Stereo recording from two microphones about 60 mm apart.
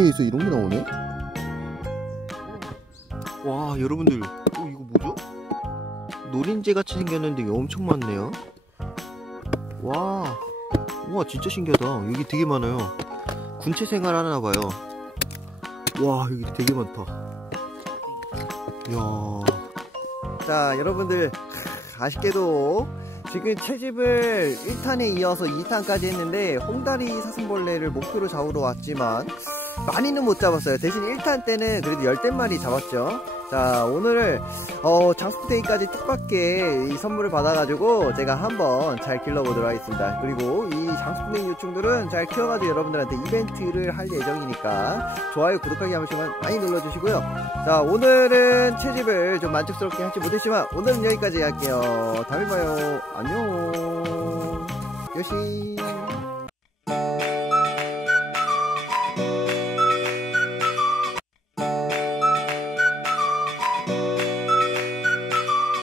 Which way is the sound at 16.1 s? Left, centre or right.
Right.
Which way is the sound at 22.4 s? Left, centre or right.
Left.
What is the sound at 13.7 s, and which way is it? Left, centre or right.
Speech, right.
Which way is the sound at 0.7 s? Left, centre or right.
Centre.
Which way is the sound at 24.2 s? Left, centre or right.
Left.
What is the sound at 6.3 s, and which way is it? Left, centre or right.
Speech, centre.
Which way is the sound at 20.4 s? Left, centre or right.
Left.